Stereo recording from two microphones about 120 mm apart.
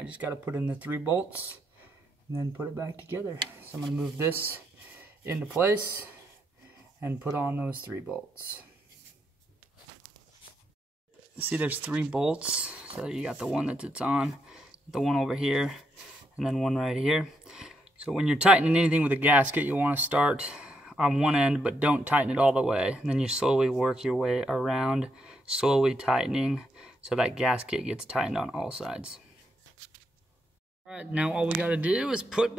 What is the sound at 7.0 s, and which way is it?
Speech, 20° right (ahead or behind).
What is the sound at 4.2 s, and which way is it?
Speech, 20° right (ahead or behind).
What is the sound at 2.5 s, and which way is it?
Speech, 20° right (ahead or behind).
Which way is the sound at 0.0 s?
10° right (ahead or behind).